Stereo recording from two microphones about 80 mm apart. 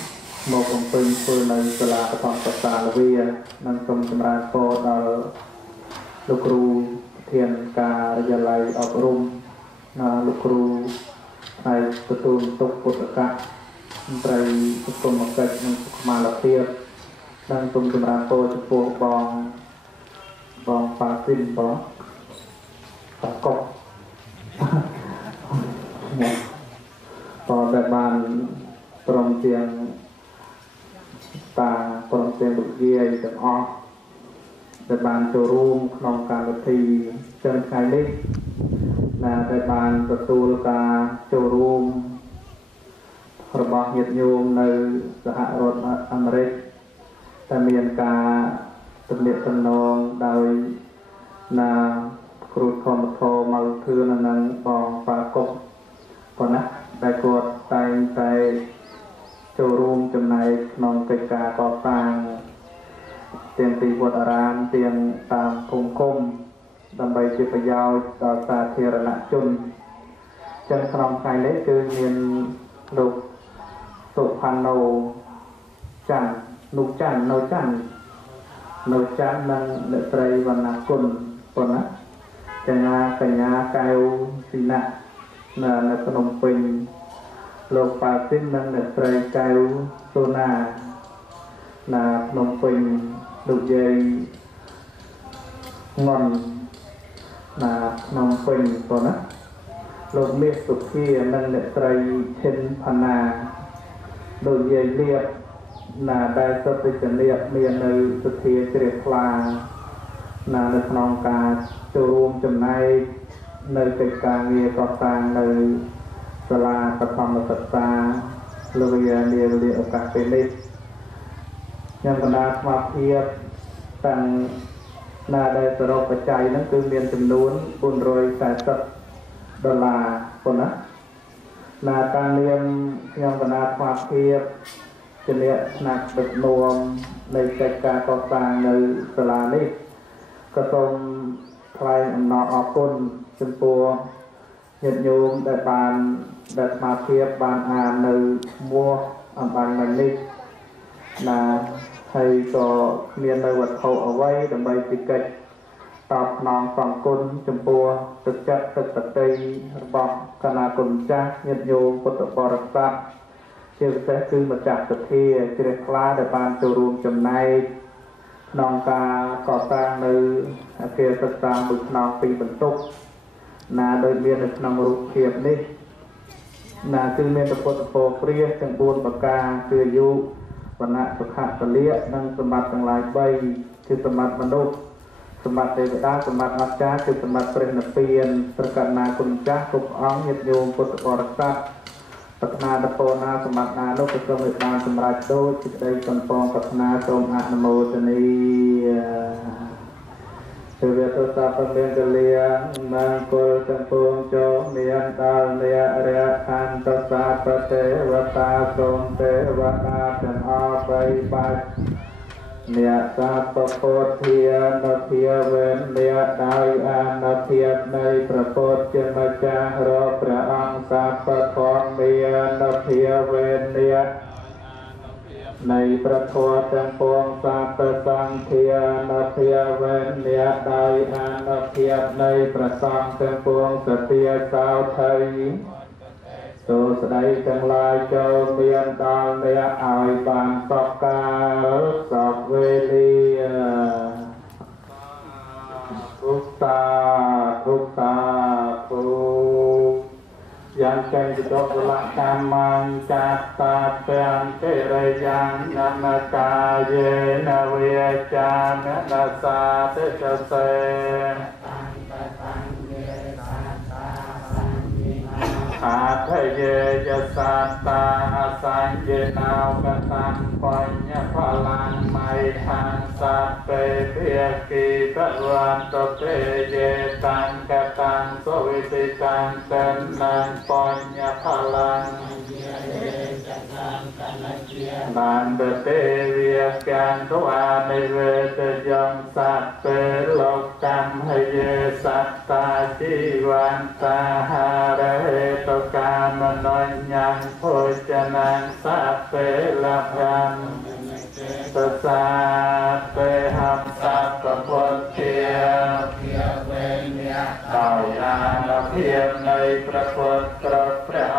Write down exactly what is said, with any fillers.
một công pin phơi này là cái phòng tập xà lùi nâng công chăm ra phô đào lục ru thiền cà giờ lại ở rum lục ru này tự tuôn tục của tất cả đây công một cách mà là thiệt đang công chăm ra phô cho phô bong bong phá xin bó phá cọc tại bàn trong tiếng ta trong tiếng bực ghê tiếng o tại bàn cho rung trong cả một thì chân khai lít là tại bàn cho tu ta cho rung rồi bọc nhiệt nhôm nơi xã hạ rốt Amerik tại miền cả tập liệt tân nông đời là cột con thô màu thư là nâng bóng phá cốc còn á đại cột tay tay châu rùm chấm này nòng cây cà có tàng tiền tỷ quật aram tiền tam cung cung đầm bay chụp dao đào xa thiệt là chun chân nòng khai lễ cứ miền lục tụ phan nâu chăn nụ chăn nâu chăn nâu chăn nâng lệ tây và nạc cùn còn á chân nhà cây nhà cao xì nạ là là cái nông pin lục phá xin nâng là trai cao sona là nông pin đục dây ngon là nông pin còn á lục miết sụp kia nâng là trai trên phana đục dây liệt là đại sơ tự chân liệt miền nơi thực hiện triệt là là được nông cả châu ruộng chấm này nơi cây cà nghề có sang nơi sà la tập phòng tập xa lưu ý địa địa ở các bên đây nhân vật đa mặt hiệp tăng là đại sơ rộng chạy nó cứ miền chấm nún buồn rồi xài sật đó là còn á là tăng liêm nhân vật đa mặt hiệp cho nên nạc được nuông nơi cây cà có sang nơi sà la này có sông thay nó ở côn chân pua nhật nhung đại bàn đại ma thiệp bàn à nơi mua ở bàn này đi là thầy có miền nơi vật hậu ở vây để bày tiệc kịch tập nòng phòng côn chân pua thực chất thực tập tây bọc cana côn cha nhật nhung của tập bò đặc ជាពិសេសគឺម្ចាស់សភាជ្រះថ្លាដែលបានចូលរួមចំណែកក្នុងការកសាងនៅអគារសិក្សាមួយខ្នងពីរបន្ទប់ណាដោយមាននៅក្នុងរូបភាពនេះណាគឺមានពុទ្ធពរព្រាទាំងបួនប្រការគឺអាយុវណ្ណៈសុខៈពលៈនិងសម្បត្តិទាំងឡាយបីគឺសម្បត្តិមនុស្សសម្បត្តិទេវតាសម្បត្តិអស្ចារ្យគឺសម្បត្តិព្រះនិព្វានប្រកាសណាគុណចាស់គ្រប់អង្គញាតិញោមពុទ្ធបរិស័ទប្រាថ្នាតពរណាសម្បត្តិណានោះក៏សូមឲ្យបានសម្រេចដូចសេចក្តីសំពងប្រាថ្នាសូមអនុមោទនាសេវតសាពមេកលៀងមង្គលទាំងពួងចូលមានដល់នារៈខន្តសាពទេវតាសូមទេវតាទាំងអស់បីបាច់អ្នកសាពពុទ្ធានភាវេនអ្នកដោយអានុភាពនៃព្រះពុទ្ធជាម្ចាស់រកព្រះអង្គសាពធម៌មានភាវេនអ្នកនៃព្រះធម៌ទាំងពួងសាពសង្ឃានភាវេនអ្នកដោយអានុភាពនៃព្រះសង្ឃទាំងពួងសទាសោថៃសូស្ដីទាំងឡាយចូលមានដល់អ្នកឲ្យបានសុខកាលសុខវេលាទុក្ខាទុក្ខាទុយ៉ាងចេញទៅដល់លក្ខកម្មចាតតាទាំងទេរយ៉ាងនមកាយេនវិចាននសាទេចសេอาทะเยยสัตตาอาสัญเยนาวกตังปัญญพลังไมทังสัพเพเพียกีตะวันตเตเยตังกตังสวิสิตังเตนังปัญญพลังบันเตเตวิยกันทวานิเวตยังสัพเพโลกัมหเยสัตตาจีวันตาหาระเหตกามนอยยังโภชนังสัพเพละพังสสัพเพหัมสัพพะพุทเทียต่อยอานุเพียงในพระพุทธพระ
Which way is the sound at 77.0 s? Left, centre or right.
Centre.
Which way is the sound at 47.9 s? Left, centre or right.
Centre.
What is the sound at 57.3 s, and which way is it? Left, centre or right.
Speech, centre.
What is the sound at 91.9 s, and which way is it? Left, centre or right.
Speech, centre.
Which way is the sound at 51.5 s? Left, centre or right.
Centre.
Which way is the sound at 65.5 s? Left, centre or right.
Centre.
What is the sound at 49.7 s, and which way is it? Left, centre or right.
Music, centre.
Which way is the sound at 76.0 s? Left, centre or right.
Centre.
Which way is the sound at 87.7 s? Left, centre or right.
Centre.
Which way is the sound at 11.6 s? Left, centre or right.
Centre.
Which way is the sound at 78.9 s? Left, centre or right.
Centre.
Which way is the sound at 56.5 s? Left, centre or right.
Centre.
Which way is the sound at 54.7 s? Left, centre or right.
Centre.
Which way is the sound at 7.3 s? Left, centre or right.
Centre.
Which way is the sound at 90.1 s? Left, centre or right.
Centre.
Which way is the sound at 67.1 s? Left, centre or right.
Centre.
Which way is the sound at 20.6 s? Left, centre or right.
Centre.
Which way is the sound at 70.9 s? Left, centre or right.
Centre.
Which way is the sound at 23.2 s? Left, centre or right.
Centre.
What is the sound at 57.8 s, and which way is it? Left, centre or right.
A man's voice, centre.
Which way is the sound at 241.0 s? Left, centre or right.
Centre.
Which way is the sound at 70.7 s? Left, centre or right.
Centre.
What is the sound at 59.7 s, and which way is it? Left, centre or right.
A man's voice, centre.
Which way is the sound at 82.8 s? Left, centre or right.
Centre.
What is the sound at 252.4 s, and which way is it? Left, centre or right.
Mantra, centre.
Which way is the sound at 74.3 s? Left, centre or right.
Centre.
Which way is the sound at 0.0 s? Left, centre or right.
Centre.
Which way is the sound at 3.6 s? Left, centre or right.
Centre.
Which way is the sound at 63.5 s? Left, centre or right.
Centre.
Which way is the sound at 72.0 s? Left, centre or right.
Centre.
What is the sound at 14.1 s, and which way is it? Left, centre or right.
Speech, centre.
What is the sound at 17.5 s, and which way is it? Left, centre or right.
Speech, centre.